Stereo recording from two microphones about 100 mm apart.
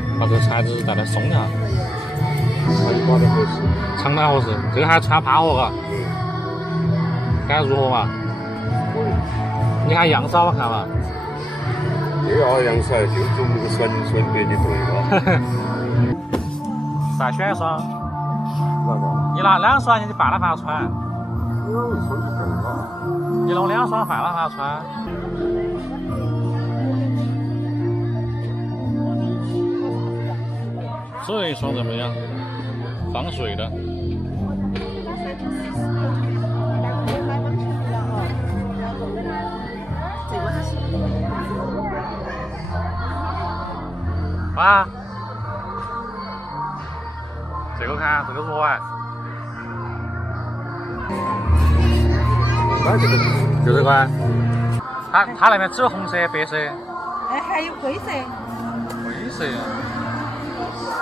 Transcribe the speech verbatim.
把这个铲子在那松一下，还是刮得合适，长得合适。这个还要穿趴活嘎，感觉如何嘛？你看样子好看嘛？这个样子就就那个纯纯白的对了。再选一双。哪个？你拿两双你换了换穿。我穿不够了。你弄两双换了换穿。这一双怎么样？防水的。啊，这个看这个如何啊？买这个就这个啊。它它那边只有红色、白色。哎，还有灰色。灰色。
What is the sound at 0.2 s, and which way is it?
Speech, 55° left (ahead or behind).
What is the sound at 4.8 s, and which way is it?
Speech, 25° left (ahead or behind).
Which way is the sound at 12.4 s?
35° left (ahead or behind).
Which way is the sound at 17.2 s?
5° left (ahead or behind).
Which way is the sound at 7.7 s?
35° left (ahead or behind).